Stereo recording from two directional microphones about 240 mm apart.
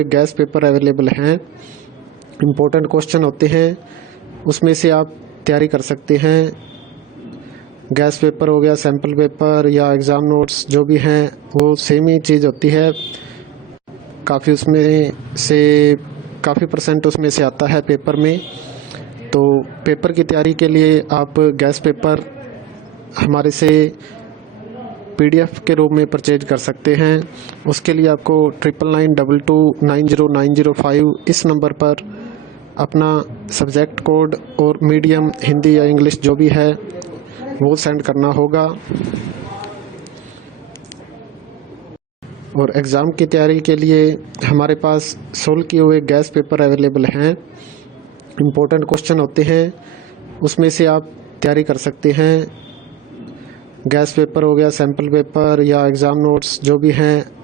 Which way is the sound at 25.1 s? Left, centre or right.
Right.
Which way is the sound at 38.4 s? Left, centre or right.
Right.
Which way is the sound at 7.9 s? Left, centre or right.
Right.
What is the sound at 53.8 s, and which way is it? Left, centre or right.
A man's voice, right.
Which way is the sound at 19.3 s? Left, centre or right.
Right.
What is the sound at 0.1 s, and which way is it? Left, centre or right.
A man's voice, right.